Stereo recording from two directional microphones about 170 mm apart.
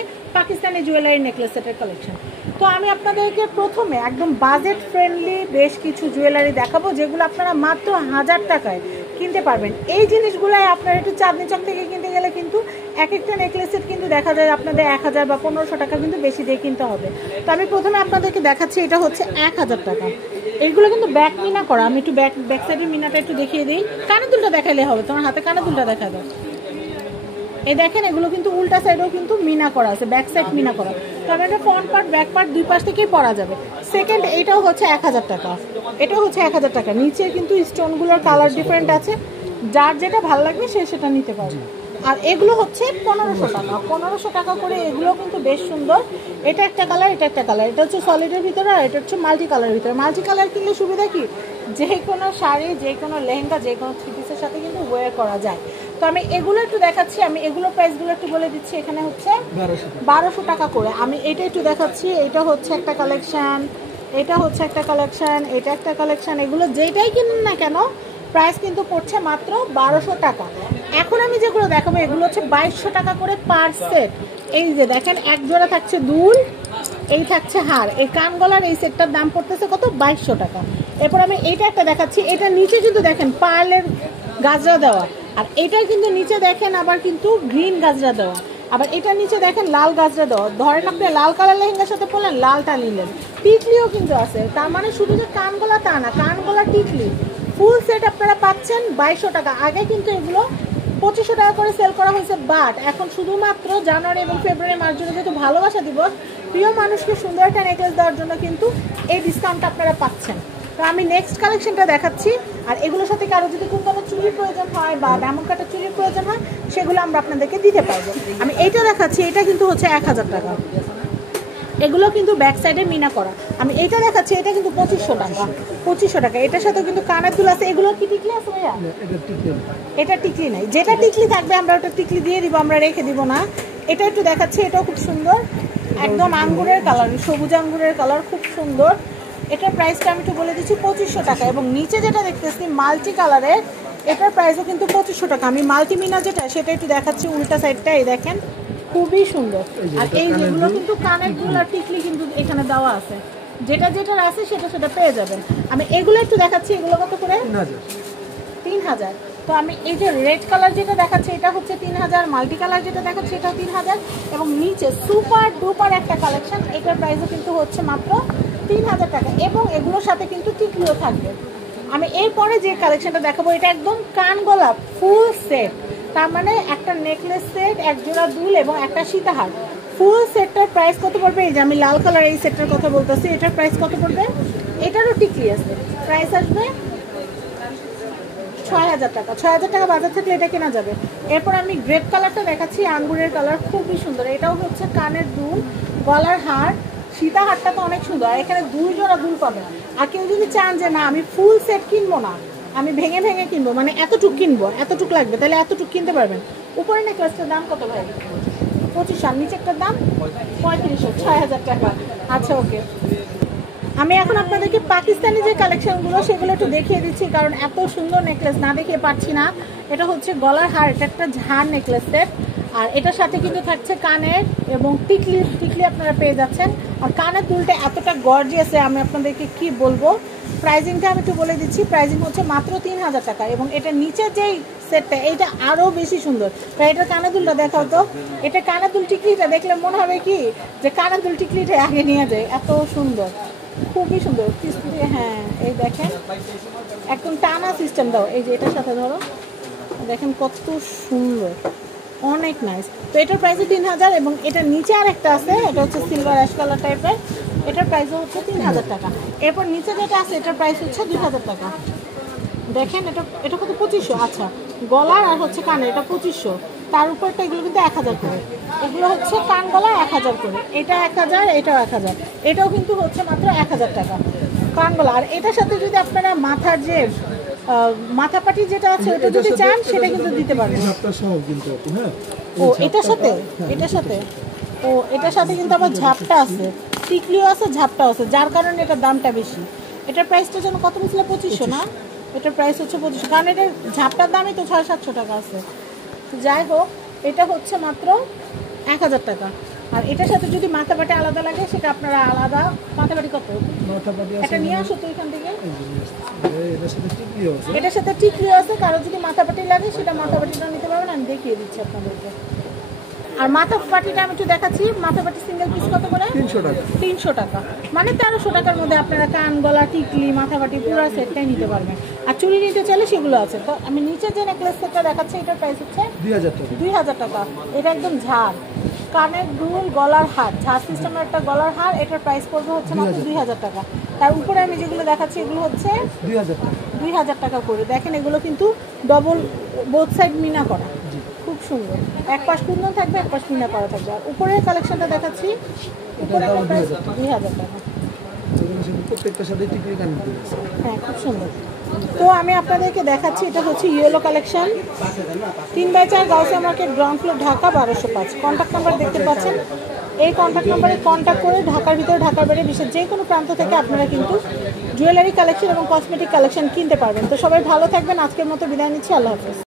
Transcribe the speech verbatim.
Pakistani jewellery necklace সেটের collection. তো আমি আপনাদেরকে প্রথমে একদম বাজেট ফ্রেন্ডলি বেশ কিছু জুয়েলারি দেখাবো যেগুলো আপনারা মাত্র হাজার টাকায় কিনতে পারবেন। এই জিনিসগুলাই আপনারা একটু চাঁদনি চক থেকে কিনতে গেলে কিন্তু এক একটা নেকলেস সেট কিন্তু দেখা যায় আপনাদের এক হাজার বা পনেরোশো টাকা কিন্তু বেশি দিয়ে কিনতে হবে। তো আমি প্রথমে আপনাদেরকে দেখাচ্ছি, এটা হচ্ছে এক হাজার টাকা। এইগুলো কিন্তু ব্যাক মিনা করা। আমি একটু ব্যাক ব্যাক সাইডের মিনাটা একটু দেখিয়ে দিই। কানে দুলটা দেখাইলে হবে, তোমার হাতে কানে দুলটা দেখা দাও। এই দেখেন এগুলো কিন্তু উল্টা সাইডেও কিন্তু মিনা করা আছে, ব্যাক সাইড মিনা করা, কারণ এটা ফ্রন্ট পার্ট ব্যাক পার্ট দুই পাশ থেকেই পরা যাবে। সেকেন্ড এটাও হচ্ছে এক হাজার টাকা, এটাও হচ্ছে এক হাজার টাকা। নিচে কিন্তু স্টোনগুলোর কালার ডিফারেন্ট আছে, যার যেটা ভালো লাগবে সে সেটা নিতে পারবে। আর এগুলো হচ্ছে পনেরোশো টাকা, পনেরোশো টাকা করে। এগুলো কিন্তু বেশ সুন্দর। এটা একটা কালার, এটা একটা কালার, এটা হচ্ছে সলিডের ভিতরে, আর এটা হচ্ছে মাল্টি কালারের ভিতরে। মাল্টি কালার কিনলে সুবিধা কি, যে কোনো শাড়ি, যে কোনো লেহেঙ্গা, যে কোনো থ্রি পিসের সাথে কিন্তু ওয়্যার করা যায়। তো আমি এগুলো একটু দেখাচ্ছি, আমি এগুলো প্রাইসগুলো একটু বলে দিচ্ছি। এখানে হচ্ছে বারোশো টাকা করে। আমি এটা একটু দেখাচ্ছি, এটা হচ্ছে একটা কালেকশন, এটা হচ্ছে একটা কালেকশন, এটা একটা কালেকশন। এগুলো যেটাই কিনুন না কেন প্রাইস কিন্তু পড়ছে মাত্র বারোশো টাকা। এখন আমি যেগুলো দেখাবো এগুলো হচ্ছে বাইশশো টাকা করে পার সেট। এই যে দেখেন এক জোড়া থাকছে দুল, এই থাকছে হার, এই কান গলার এই সেটটার দাম পড়তেছে কত, বাইশশো টাকা। এরপর আমি এইটা একটা দেখাচ্ছি, এটা নিচে কিন্তু দেখেন পার্লের গাজরা দেওয়া, আর এটা কিন্তু নিচে দেখেন আবার কিন্তু গ্রিন গাজরা দেওয়া, আবার এটা নিচে দেখেন লাল গাজরা দেওয়া। ধরেন আপনি লাল কালার লেহেঙ্গার সাথে পরলেন, লালটা নিলেন। টিকলিও কিন্তু আছে, তার মানে শুধু যে কান গলা তা না, কান গলা টিকলি ফুল সেট আপনারা পাচ্ছেন বাইশশো টাকা। আগে কিন্তু এগুলো পঁচিশশো টাকা করে সেল করা হয়েছে, বাট এখন শুধুমাত্র জানুয়ারি এবং ফেব্রুয়ারি মাস জন্য যেহেতু ভালোবাসা দিবস, প্রিয় মানুষকে সুন্দর একটা নেকলেস দেওয়ার জন্য কিন্তু এই ডিসকাউন্টটা আপনারা পাচ্ছেন। তো আমি নেক্সট কালেকশনটা দেখাচ্ছি। আর এগুলোর সাথে কারো যদি কোনো ধরনের চুরির প্রয়োজন হয় বা ডায়মন্ড কাটার চুরির প্রয়োজন হয়, সেগুলো আমরা আপনাদেরকে দিতে পারবো। আমি এইটা দেখাচ্ছি, এটা কিন্তু হচ্ছে এক হাজার টাকা। এগুলো কিন্তু ব্যাক সাইডে মিনা করা। আমি এইটা দেখাচ্ছি, এটা কিন্তু পঁচিশশো টাকা, পঁচিশশো টাকা। এটার সাথেও কিন্তু কানের দুল আছে। এগুলো কি টিকলি আছে ভাইয়া? এটা টিকলি নাই, যেটা টিকলি থাকবে আমরা ওটা টিকলি দিয়ে দিব, আমরা রেখে দিব না। এটা একটু দেখাচ্ছি, এটাও খুব সুন্দর, একদম আঙ্গুরের কালার, সবুজ আঙ্গুরের কালার, খুব সুন্দর। এটার প্রাইসটা আমি একটু বলে দিচ্ছি, পঁচিশশো টাকা। এবং নিচে যেটা দেখতেছি মাল্টি কালারের, এটার প্রাইসও কিন্তু পঁচিশশো টাকা। আমি মাল্টি মিনা যেটা সেটা একটু দেখাচ্ছি, উল্টা সাইডটা এই দেখেন, খুবই সুন্দর। আর এই যেগুলো কিন্তু কানের দুল আর টিকলি কিন্তু এখানে দেওয়া আছে, যেটা যেটা আছে সেটা সেটা পেয়ে যাবেন। আমি এগুলো একটু দেখাচ্ছি, এগুলো কত করে? তিন হাজার। তো আমি এই যে রেড কালার যেটা দেখাচ্ছি এটা হচ্ছে তিন হাজার, মাল্টি কালার যেটা দেখাচ্ছি এটাও তিন হাজার, এবং নিচে সুপার ডুপার একটা কালেকশন, এটার প্রাইসও কিন্তু হচ্ছে মাত্র তিন হাজার টাকা। এবং এগুলোর সাথে কিন্তু টিকলিও থাকবে। আমি এরপরে যে কালেকশনটা দেখাবো এটা একদম কান গলা ফুল সেট, তার মানে একটা নেকলেস সেট, এক জোড়া দুল এবং একটা সীতাহার, ফুল সেটটার প্রাইস কত পড়বে? এই যে আমি লাল কালার এই সেটটার কথা বলতেছি, এটার প্রাইস কত পড়বে? এটারও টিকলি আছে, প্রাইস আসবে ছয় হাজার টাকা, ছয় হাজার টাকা বাজার থাকলে এটা কেনা যাবে। এরপর আমি গ্রেপ কালারটা দেখাচ্ছি, আঙ্গুরের কালার, খুবই সুন্দর। এটাও হচ্ছে কানের দুল, গলার হার, সীতা হারটা তো অনেক সুন্দর। এখানে দুই জোড়া দুল পাবেন। আর কেউ যদি চান যে না আমি ফুল সেট কিনবো না, আমি ভেঙে ভেঙে কিনবো, মানে এতটুক কিনবো, এতটুক লাগবে, তাহলে এতটুক কিনতে পারবেন। উপরে নেকলেসটার দাম কত ভাই? পঁচিশশো। আর নিচেরটার দাম পঁয়ত্রিশশো, ছয় হাজার টাকা। আচ্ছা ওকে, আমি এখন আপনাদেরকে পাকিস্তানি যে কালেকশনগুলো সেগুলো একটু দেখিয়ে দিচ্ছি, কারণ এত সুন্দর নেকলেস না দেখিয়ে পাচ্ছি না। এটা হচ্ছে গলার হার, এটা একটা ঝাড় নেকলেস সেট। আর এটার সাথে কিন্তু থাকছে কানের এবং টিকলি, টিকলি আপনারা পেয়ে যাচ্ছেন। আর কানের দুলটা এতটা গর্জিয়াস, আমি আপনাদেরকে কি বলবো। প্রাইজিংটা আমি একটু বলে দিচ্ছি, প্রাইজিং হচ্ছে মাত্র তিন হাজার টাকা। এবং এটা নিচের যেই সেটটা এইটা আরও বেশি সুন্দর। তাই এটার কানের দুলটা দেখাও তো। এটা কানের দুল টিকলিটা দেখলে মনে হবে কি যে কানের দুল টিকলিটা আগে নিয়ে যায়, এত সুন্দর, খুবই সুন্দর। হ্যাঁ এই দেখেন একদম টানা সিস্টেম দাও, এই যে এটার সাথে ধরো, দেখেন কত সুন্দর, অনেক নাইস। তো এটার প্রাইসও তিন হাজার। এবং এটার নিচে আর একটা আছে, এটা হচ্ছে সিলভার অ্যাশ কালার টাইপের, এটার প্রাইসও হচ্ছে তিন হাজার টাকা। এরপর নিচে যেটা আছে এটার প্রাইস হচ্ছে দুই হাজার টাকা। দেখেন এটা এটা কত? পঁচিশশো। আচ্ছা, গলার আর হচ্ছে কানে এটা পঁচিশশো, তার উপরটা এগুলো কিন্তু এক হাজার করে। এগুলো হচ্ছে কান গলা এক হাজার করে, এটা এক হাজার, এটাও এক হাজার, এটাও কিন্তু হচ্ছে মাত্র এক হাজার টাকা কান গলা। আর এটার সাথে যদি আপনারা মাথার যে মাথাপাটি যেটা আছে ওটা যদি চান সেটা কিন্তু দিতে পারবেন। ও এটার সাথে, এটার সাথে ও এটার সাথে কিন্তু আবার ঝাপটা আছে, টিকলিও আছে, ঝাপটা আছে, যার কারণে এটার দামটা বেশি। এটার প্রাইসটা যেন কত বলছিল? পঁচিশশো না? এটার প্রাইস হচ্ছে পঁচিশশো, কারণ এটার ঝাপটার দামই তো ছয় সাতশো টাকা আছে। যাই হোক, এটা হচ্ছে মাত্র এক হাজার টাকা। আর এটার সাথে যদি মাথাপাটি আলাদা লাগে সেটা আপনারা আলাদা। মাথাপাটি কত? এটা নিয়ে আসো তো এখান থেকে। এটার সাথে টিকলিও আছে, কারো যদি মাথাপাটি লাগে সেটা মাথাপাটিটা নিতে পারবেন, আমি দেখিয়ে দিচ্ছি আপনাদেরকে। আর মাথা পাটিটা আমি একটু দেখাচ্ছি। মাথা পাটি সিঙ্গেল পিস কত করে? তিনশো টাকা। তিনশো টাকা মানে তেরোশো টাকার মধ্যে আপনারা কান গলা টিকলি মাথা পাটি পুরো সেটটাই নিতে পারবেন। আর চুড়ি নিতে চাইলে সেগুলো আছে। তো আমি নিচে যে নেকলেস সেটটা দেখাচ্ছি এটার প্রাইস হচ্ছে দুই হাজার টাকা। দুই হাজার টাকা। এটা একদম ঝাড়, কানের দুল, গলার হার, ঝাড় সিস্টেমের একটা গলার হার। এটার প্রাইস পড়বে হচ্ছে মাত্র দুই হাজার টাকা। তার উপরে আমি যেগুলো দেখাচ্ছি এগুলো হচ্ছে দুই হাজার টাকা। দুই হাজার টাকা করে। দেখেন এগুলো কিন্তু ডবল বোথ সাইড মিনা করা, খুব সুন্দর। এক পাশ কুন্দন থাকবে, এক পাশ মিনা করা থাকবে। আর উপরের কালেকশনটা দেখাচ্ছি, উপরে দুই হাজার টাকা। প্রত্যেকটার সাথে টিকলি কান দুল আছে। হ্যাঁ, খুব সুন্দর। তো আমি আপনাদেরকে দেখাচ্ছি, এটা হচ্ছে ইয়েলো কালেকশন, তিন বাই চার Gausia market, ground floor, Dhaka বারোশো পাঁচ। কন্ট্যাক্ট নাম্বার দেখতে পাচ্ছেন। এই কন্ট্যাক্ট নাম্বারে কন্ট্যাক্ট করে ঢাকার ভিতরে, ঢাকার বাইরে, বিশ্বের যে কোনো প্রান্ত থেকে আপনারা কিন্তু জুয়েলারি কালেকশন এবং কসমেটিক কালেকশন কিনতে পারবেন। তো সবাই ভালো থাকবেন। আজকের মতো বিদায় নিচ্ছি। আল্লাহ হাফেজ।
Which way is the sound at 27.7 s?
30° right (ahead or behind).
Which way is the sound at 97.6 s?
15° right (ahead or behind).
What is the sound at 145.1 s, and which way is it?
Speech, 10° right (ahead or behind).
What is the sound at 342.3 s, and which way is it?
Speech, 20° right (ahead or behind).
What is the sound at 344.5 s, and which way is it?
Speech, 20° right (ahead or behind).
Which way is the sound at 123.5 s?
15° right (ahead or behind).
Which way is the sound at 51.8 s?
10° right (ahead or behind).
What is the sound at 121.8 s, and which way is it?
Speech, 15° right (ahead or behind).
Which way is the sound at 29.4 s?
20° right (ahead or behind).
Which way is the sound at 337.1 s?
10° right (ahead or behind).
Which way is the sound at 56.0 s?
10° right (ahead or behind).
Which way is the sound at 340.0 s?
25° right (ahead or behind).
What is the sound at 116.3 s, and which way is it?
Speech, 15° right (ahead or behind).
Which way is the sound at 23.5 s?
30° right (ahead or behind).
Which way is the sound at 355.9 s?
35° right (ahead or behind).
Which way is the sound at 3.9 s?
15° right (ahead or behind).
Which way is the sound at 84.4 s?
30° right (ahead or behind).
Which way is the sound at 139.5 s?
5° right (ahead or behind).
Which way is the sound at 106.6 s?
20° right (ahead or behind).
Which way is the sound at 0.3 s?
50° right (ahead or behind).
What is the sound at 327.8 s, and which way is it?
A woman's voice, 15° right (ahead or behind).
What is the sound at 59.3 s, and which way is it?
A woman's voice, 15° right (ahead or behind).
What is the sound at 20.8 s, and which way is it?
A woman's voice, 5° right (ahead or behind).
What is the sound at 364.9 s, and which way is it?
A woman's voice, 30° right (ahead or behind).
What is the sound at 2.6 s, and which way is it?
Speech, 40° right (ahead or behind).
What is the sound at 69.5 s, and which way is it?
A woman's voice, 20° right (ahead or behind).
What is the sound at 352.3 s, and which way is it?
A woman's voice, 15° right (ahead or behind).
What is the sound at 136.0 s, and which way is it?
Speech, 10° right (ahead or behind).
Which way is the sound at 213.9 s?
15° right (ahead or behind).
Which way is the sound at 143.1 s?
5° right (ahead or behind).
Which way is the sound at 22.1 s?
40° right (ahead or behind).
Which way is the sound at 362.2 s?
50° right (ahead or behind).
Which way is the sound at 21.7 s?
25° right (ahead or behind).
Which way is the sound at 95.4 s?
25° right (ahead or behind).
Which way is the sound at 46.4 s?
15° right (ahead or behind).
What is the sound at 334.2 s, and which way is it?
A woman's voice, 10° right (ahead or behind).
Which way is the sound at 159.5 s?
15° right (ahead or behind).